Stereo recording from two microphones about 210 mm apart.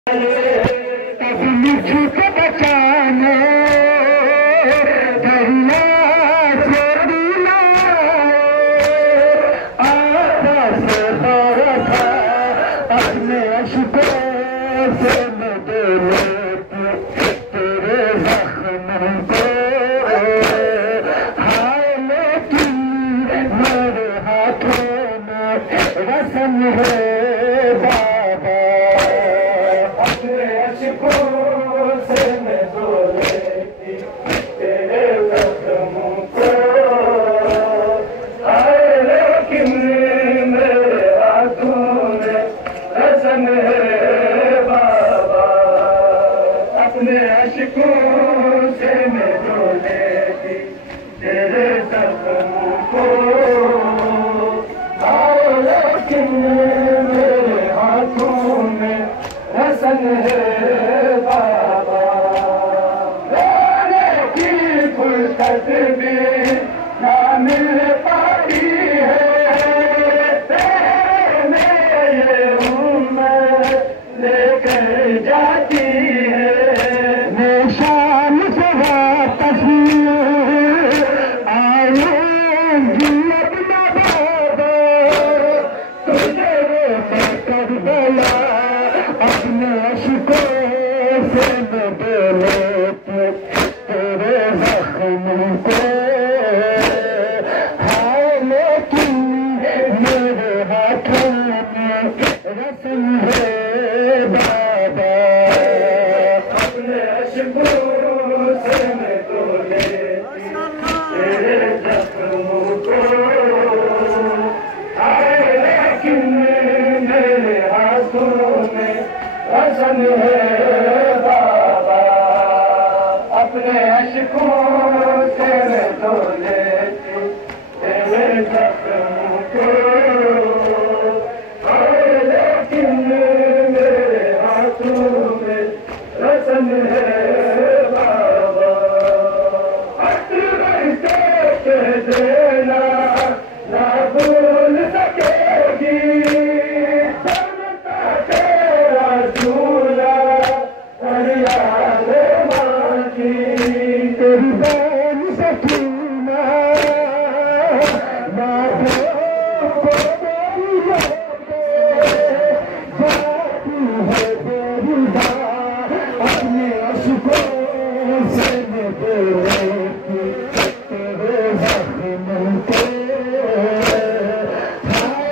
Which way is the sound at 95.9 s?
40° right (ahead or behind).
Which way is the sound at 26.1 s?
45° right (ahead or behind).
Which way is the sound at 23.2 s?
45° right (ahead or behind).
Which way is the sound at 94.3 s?
45° right (ahead or behind).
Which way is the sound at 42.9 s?
50° right (ahead or behind).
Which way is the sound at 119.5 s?
25° right (ahead or behind).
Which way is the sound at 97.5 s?
40° right (ahead or behind).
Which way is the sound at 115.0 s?
40° right (ahead or behind).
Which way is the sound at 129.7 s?
45° right (ahead or behind).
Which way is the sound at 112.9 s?
45° right (ahead or behind).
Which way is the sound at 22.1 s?
50° right (ahead or behind).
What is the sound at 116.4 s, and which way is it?
Chant, 40° right (ahead or behind).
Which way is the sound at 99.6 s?
40° right (ahead or behind).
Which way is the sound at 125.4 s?
20° right (ahead or behind).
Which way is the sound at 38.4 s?
50° right (ahead or behind).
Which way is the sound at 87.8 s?
45° right (ahead or behind).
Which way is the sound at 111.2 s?
50° right (ahead or behind).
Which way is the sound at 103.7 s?
45° right (ahead or behind).